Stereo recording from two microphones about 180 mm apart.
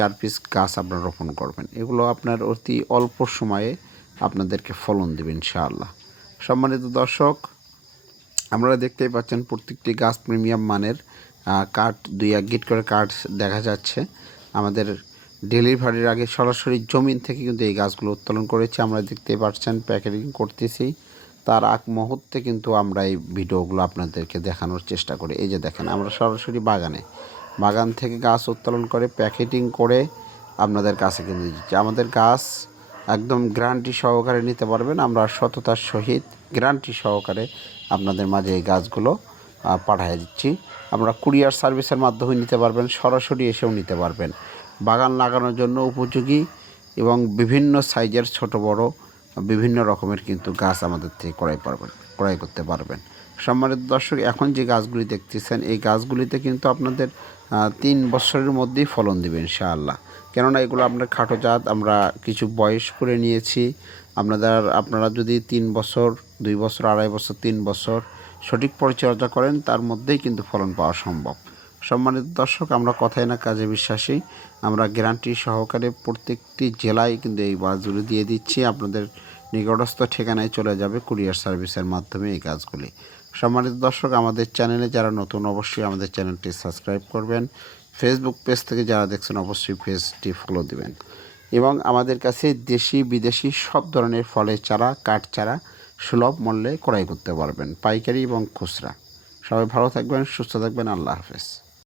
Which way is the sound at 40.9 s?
15° right (ahead or behind).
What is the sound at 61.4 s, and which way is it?
Speech, 15° right (ahead or behind).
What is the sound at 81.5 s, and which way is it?
Speech, 15° right (ahead or behind).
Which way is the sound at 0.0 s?
15° right (ahead or behind).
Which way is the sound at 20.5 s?
15° right (ahead or behind).